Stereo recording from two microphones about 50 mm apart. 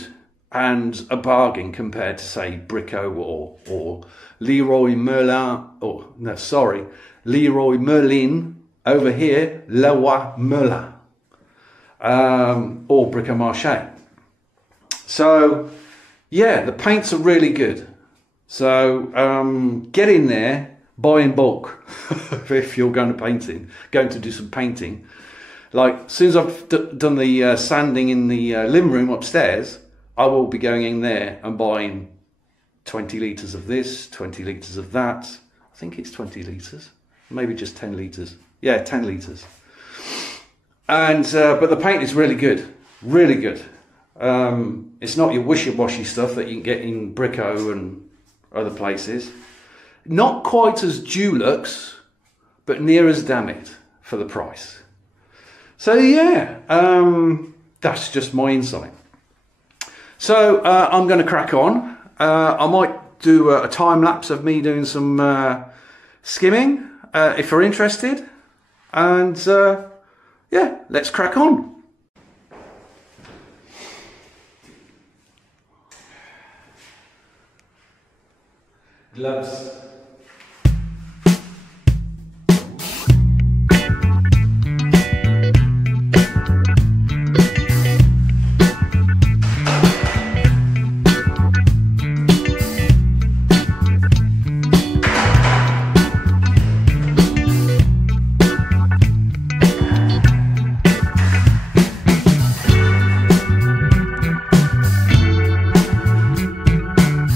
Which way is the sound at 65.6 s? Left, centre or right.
Centre.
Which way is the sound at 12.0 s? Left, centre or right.
Left.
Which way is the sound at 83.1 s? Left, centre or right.
Centre.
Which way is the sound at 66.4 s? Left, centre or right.
Left.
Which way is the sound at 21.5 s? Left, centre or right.
Centre.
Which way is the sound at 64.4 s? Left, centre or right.
Centre.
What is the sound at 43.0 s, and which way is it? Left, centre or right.
A man's voice, left.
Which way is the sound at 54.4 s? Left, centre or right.
Centre.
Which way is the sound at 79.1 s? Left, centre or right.
Centre.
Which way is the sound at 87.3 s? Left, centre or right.
Centre.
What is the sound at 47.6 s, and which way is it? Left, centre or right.
A man's voice, centre.